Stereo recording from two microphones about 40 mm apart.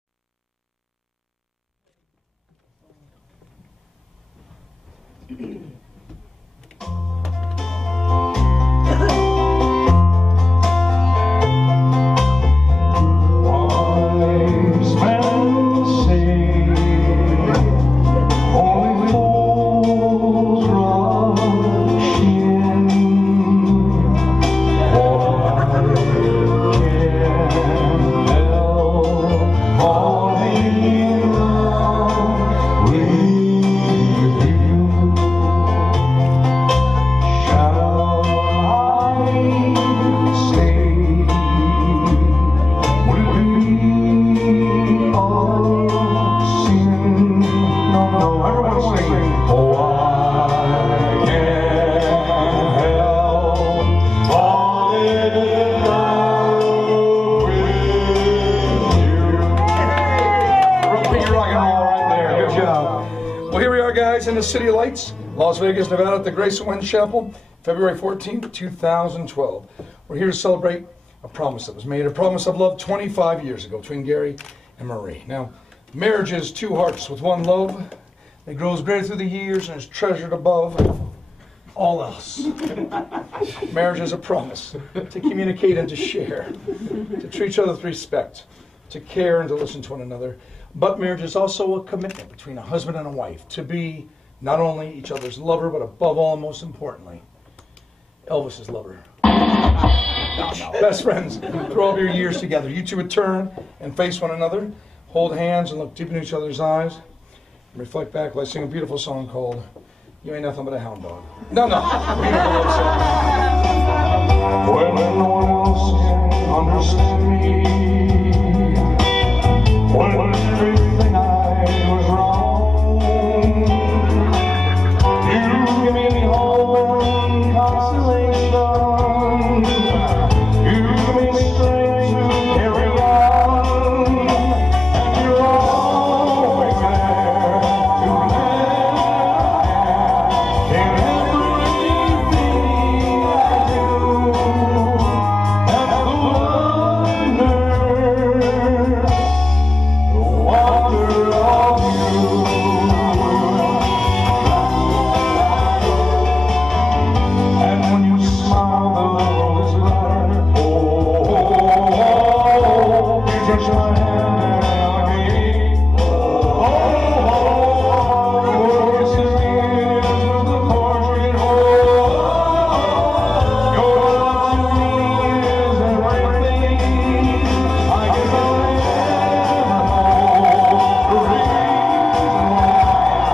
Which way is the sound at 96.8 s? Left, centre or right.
Centre.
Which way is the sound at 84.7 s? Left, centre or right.
Centre.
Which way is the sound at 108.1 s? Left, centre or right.
Centre.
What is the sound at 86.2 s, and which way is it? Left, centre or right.
A man's voice, centre.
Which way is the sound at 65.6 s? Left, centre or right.
Centre.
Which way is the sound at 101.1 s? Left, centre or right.
Centre.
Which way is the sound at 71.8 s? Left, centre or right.
Centre.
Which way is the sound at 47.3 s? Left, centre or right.
Centre.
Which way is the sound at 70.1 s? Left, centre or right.
Centre.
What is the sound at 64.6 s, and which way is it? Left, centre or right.
Music, centre.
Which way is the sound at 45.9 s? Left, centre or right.
Centre.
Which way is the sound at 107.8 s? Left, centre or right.
Centre.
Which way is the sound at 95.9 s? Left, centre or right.
Centre.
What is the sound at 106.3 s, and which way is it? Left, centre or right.
Speech, centre.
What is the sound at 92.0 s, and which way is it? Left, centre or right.
A man's voice, centre.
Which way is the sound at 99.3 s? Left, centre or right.
Centre.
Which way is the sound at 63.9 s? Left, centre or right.
Centre.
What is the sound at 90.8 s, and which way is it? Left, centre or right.
Speech, centre.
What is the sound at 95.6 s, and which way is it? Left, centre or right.
Speech, centre.